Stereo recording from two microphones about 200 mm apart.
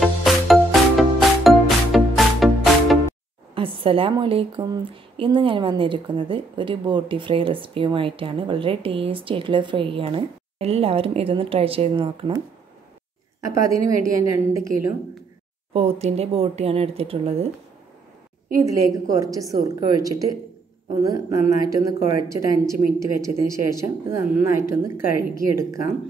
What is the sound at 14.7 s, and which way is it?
Speech, 45° right (ahead or behind).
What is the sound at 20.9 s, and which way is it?
Speech, 15° right (ahead or behind).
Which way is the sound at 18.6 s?
15° right (ahead or behind).